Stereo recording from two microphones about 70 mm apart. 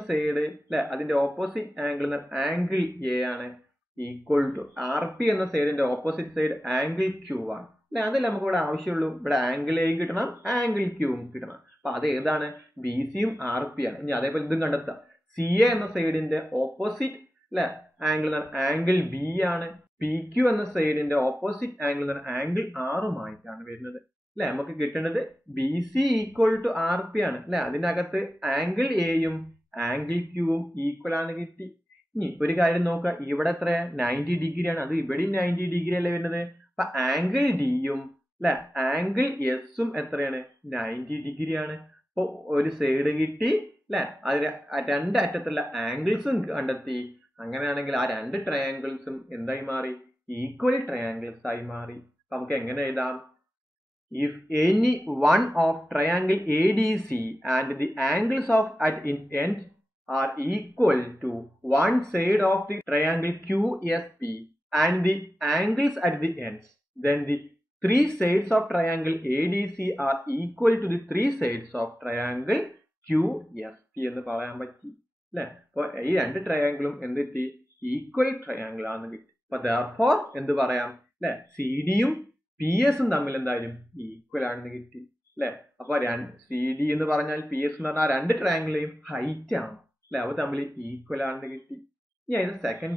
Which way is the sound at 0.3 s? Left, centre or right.
Centre.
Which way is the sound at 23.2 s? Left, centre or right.
Centre.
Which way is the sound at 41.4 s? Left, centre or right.
Centre.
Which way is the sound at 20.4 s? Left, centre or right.
Right.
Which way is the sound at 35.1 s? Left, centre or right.
Right.